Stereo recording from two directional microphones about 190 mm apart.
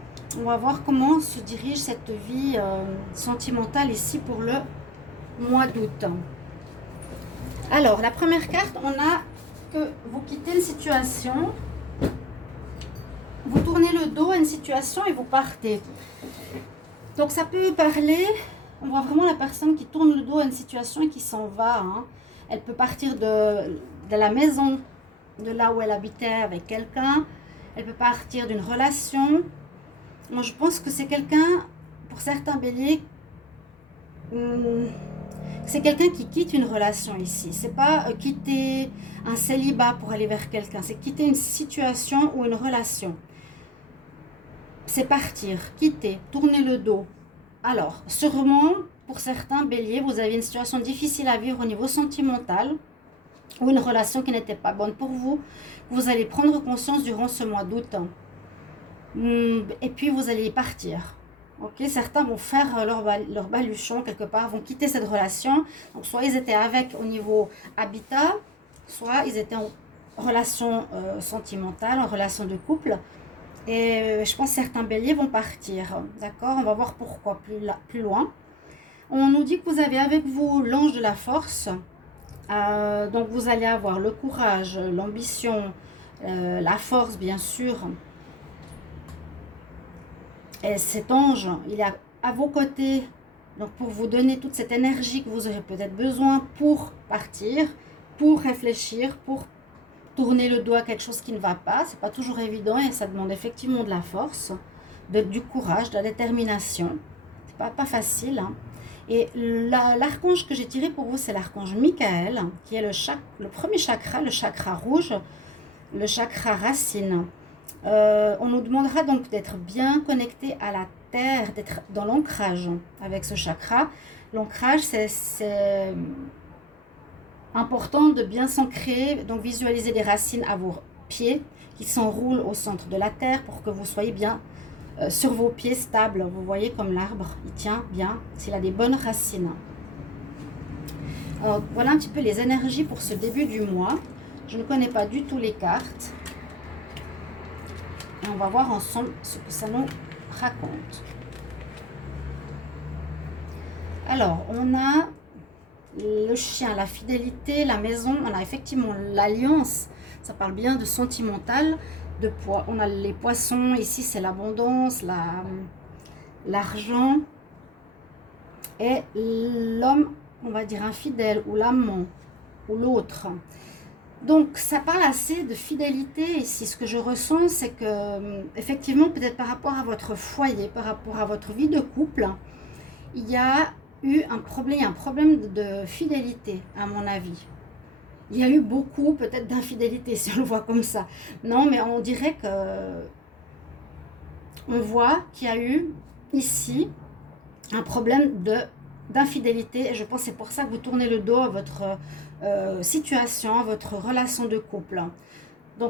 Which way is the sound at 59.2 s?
45° right (ahead or behind).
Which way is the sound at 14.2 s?
25° right (ahead or behind).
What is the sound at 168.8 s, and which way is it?
A woman's voice, 45° right (ahead or behind).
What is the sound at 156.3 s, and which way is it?
A woman's voice, 45° right (ahead or behind).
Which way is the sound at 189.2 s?
40° right (ahead or behind).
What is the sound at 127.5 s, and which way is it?
A woman's voice, 40° right (ahead or behind).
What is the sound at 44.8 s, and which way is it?
A woman's voice, 45° right (ahead or behind).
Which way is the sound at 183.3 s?
50° right (ahead or behind).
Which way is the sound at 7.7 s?
45° right (ahead or behind).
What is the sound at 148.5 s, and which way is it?
A woman's voice, 35° right (ahead or behind).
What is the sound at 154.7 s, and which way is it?
A woman's voice, 40° right (ahead or behind).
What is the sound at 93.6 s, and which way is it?
A woman's voice, 45° right (ahead or behind).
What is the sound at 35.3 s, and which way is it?
A woman's voice, 45° right (ahead or behind).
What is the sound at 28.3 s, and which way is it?
A woman's voice, 40° right (ahead or behind).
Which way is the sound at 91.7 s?
40° right (ahead or behind).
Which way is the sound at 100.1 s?
40° right (ahead or behind).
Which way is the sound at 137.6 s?
40° right (ahead or behind).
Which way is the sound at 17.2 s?
50° right (ahead or behind).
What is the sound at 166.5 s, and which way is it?
A woman's voice, 45° right (ahead or behind).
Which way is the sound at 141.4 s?
45° right (ahead or behind).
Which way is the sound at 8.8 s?
30° right (ahead or behind).